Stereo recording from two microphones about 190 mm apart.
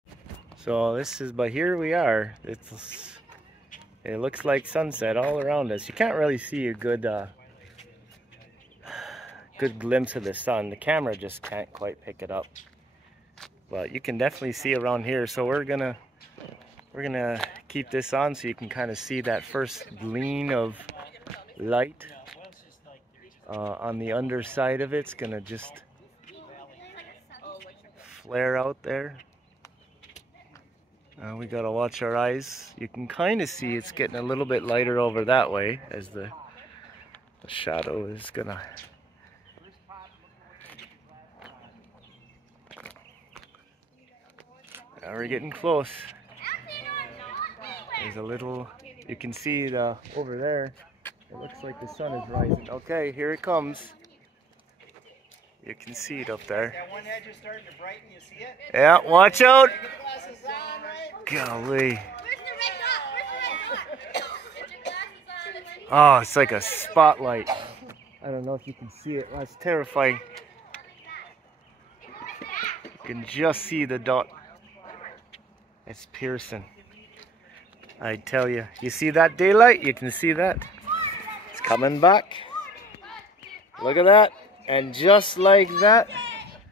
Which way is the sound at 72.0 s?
45° left (ahead or behind).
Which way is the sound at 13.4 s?
Centre (ahead or behind).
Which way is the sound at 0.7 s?
5° right (ahead or behind).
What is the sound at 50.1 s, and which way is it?
Speech, 35° right (ahead or behind).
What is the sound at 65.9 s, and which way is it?
Speech, 5° left (ahead or behind).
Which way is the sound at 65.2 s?
65° left (ahead or behind).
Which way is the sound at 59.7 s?
65° left (ahead or behind).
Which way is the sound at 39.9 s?
20° right (ahead or behind).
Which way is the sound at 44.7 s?
10° right (ahead or behind).